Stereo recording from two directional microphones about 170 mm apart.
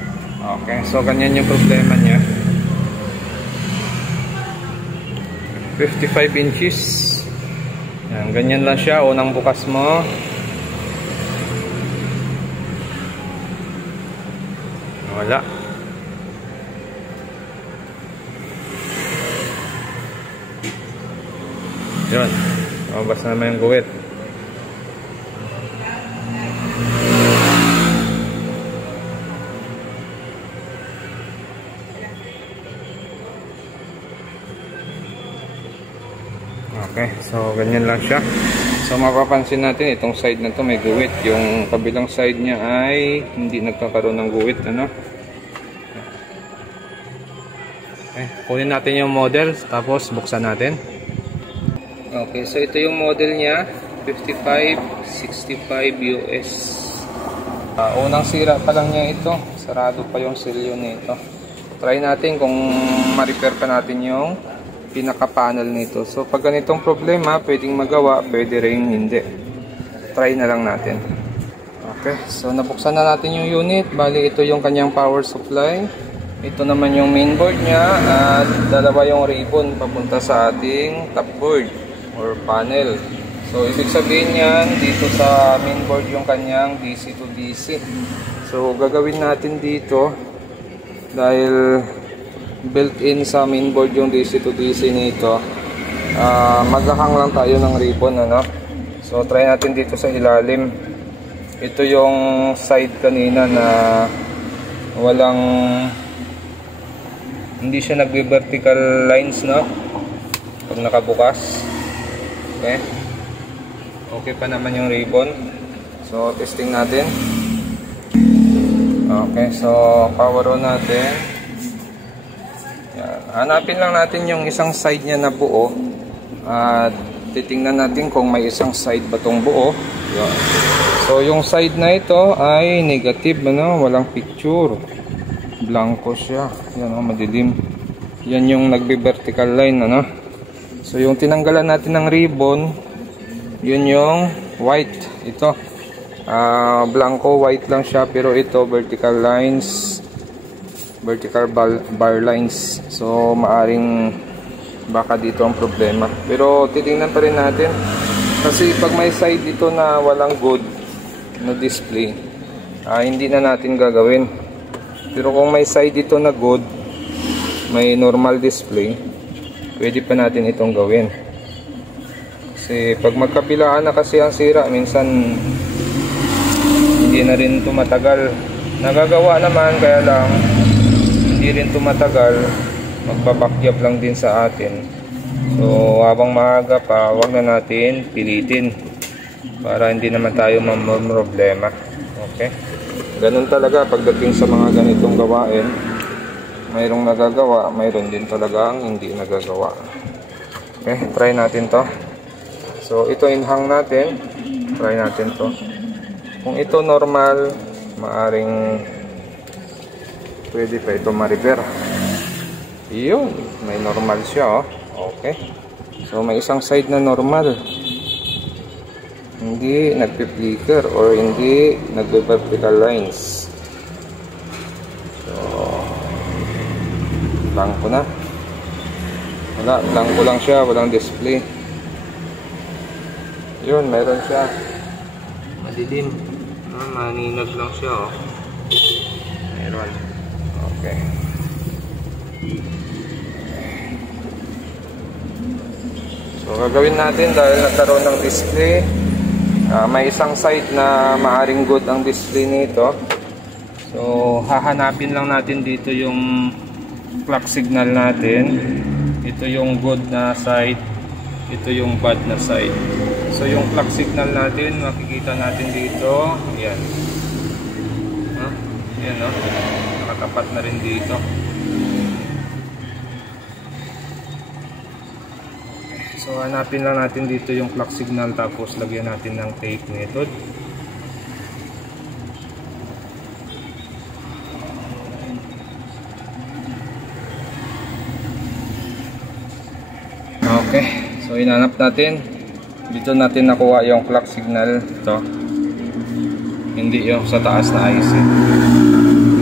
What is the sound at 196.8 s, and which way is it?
Speech, 15° right (ahead or behind).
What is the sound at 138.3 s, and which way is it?
Speech, 5° right (ahead or behind).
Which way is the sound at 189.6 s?
Centre (ahead or behind).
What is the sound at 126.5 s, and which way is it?
Speech, 10° right (ahead or behind).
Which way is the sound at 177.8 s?
Centre (ahead or behind).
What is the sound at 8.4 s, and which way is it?
Speech, 10° left (ahead or behind).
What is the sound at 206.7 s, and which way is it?
Speech, centre (ahead or behind).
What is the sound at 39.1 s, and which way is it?
Speech, centre (ahead or behind).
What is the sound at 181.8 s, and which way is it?
Speech, centre (ahead or behind).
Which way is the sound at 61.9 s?
5° left (ahead or behind).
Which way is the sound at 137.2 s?
Centre (ahead or behind).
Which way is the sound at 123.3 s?
10° left (ahead or behind).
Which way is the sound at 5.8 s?
10° left (ahead or behind).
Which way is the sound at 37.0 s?
10° left (ahead or behind).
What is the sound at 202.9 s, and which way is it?
Speech, centre (ahead or behind).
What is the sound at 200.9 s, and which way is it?
Speech, 5° left (ahead or behind).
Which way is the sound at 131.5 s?
Centre (ahead or behind).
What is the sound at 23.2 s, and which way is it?
Speech, 10° left (ahead or behind).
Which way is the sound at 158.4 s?
5° right (ahead or behind).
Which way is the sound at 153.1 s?
Centre (ahead or behind).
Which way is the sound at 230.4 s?
5° left (ahead or behind).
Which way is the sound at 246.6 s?
5° left (ahead or behind).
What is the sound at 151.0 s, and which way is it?
Speech, centre (ahead or behind).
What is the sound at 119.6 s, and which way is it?
Speech, 5° left (ahead or behind).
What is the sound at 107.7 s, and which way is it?
Speech, 5° left (ahead or behind).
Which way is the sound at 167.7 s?
10° left (ahead or behind).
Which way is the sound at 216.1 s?
5° left (ahead or behind).